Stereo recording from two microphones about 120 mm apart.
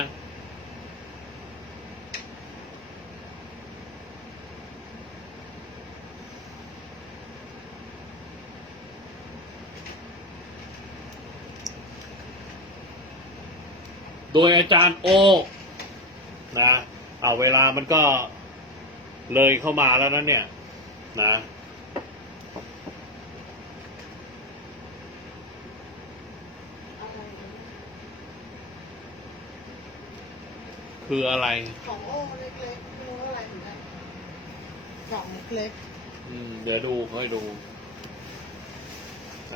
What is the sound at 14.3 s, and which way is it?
Speech, 40° right (ahead or behind).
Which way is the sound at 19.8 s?
25° right (ahead or behind).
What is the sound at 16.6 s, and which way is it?
A man's voice, 30° right (ahead or behind).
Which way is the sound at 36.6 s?
35° right (ahead or behind).